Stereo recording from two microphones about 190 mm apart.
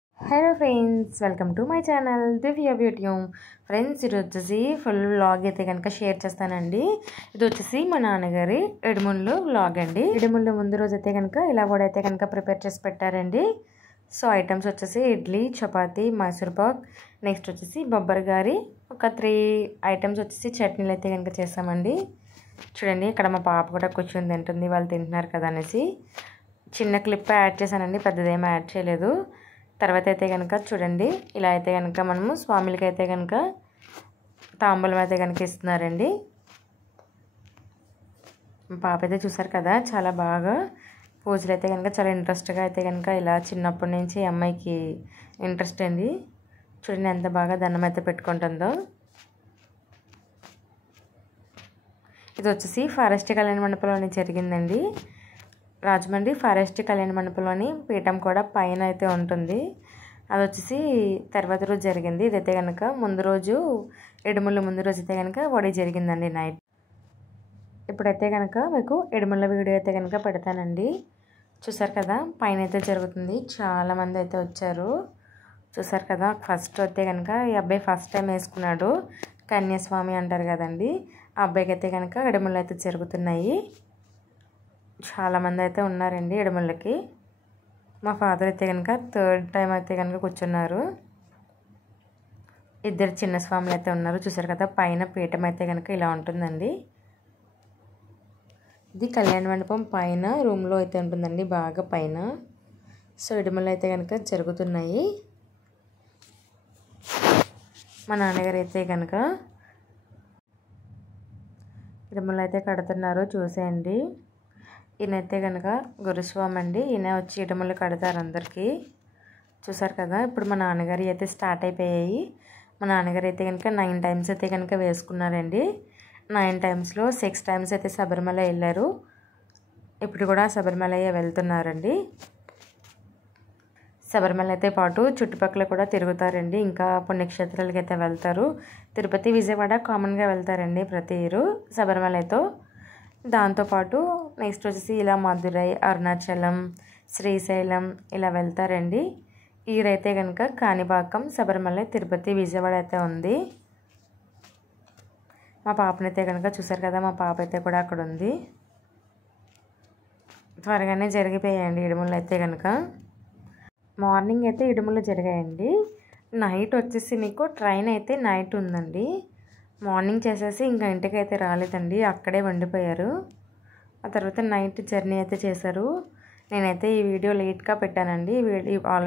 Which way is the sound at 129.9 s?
10° left (ahead or behind).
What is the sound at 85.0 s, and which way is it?
A woman's voice, 10° left (ahead or behind).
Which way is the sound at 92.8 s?
10° left (ahead or behind).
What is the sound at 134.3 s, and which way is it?
A woman's voice, 10° left (ahead or behind).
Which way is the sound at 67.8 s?
15° left (ahead or behind).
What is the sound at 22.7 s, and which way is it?
A woman's voice, 5° left (ahead or behind).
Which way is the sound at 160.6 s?
10° left (ahead or behind).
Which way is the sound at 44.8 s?
10° left (ahead or behind).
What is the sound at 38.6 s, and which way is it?
A woman's voice, 10° left (ahead or behind).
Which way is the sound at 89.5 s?
10° left (ahead or behind).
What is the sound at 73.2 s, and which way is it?
A woman's voice, 20° left (ahead or behind).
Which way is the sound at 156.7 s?
10° left (ahead or behind).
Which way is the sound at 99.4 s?
5° left (ahead or behind).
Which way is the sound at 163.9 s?
10° left (ahead or behind).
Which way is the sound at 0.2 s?
15° left (ahead or behind).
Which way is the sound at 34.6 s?
5° left (ahead or behind).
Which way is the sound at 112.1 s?
10° left (ahead or behind).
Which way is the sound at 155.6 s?
10° left (ahead or behind).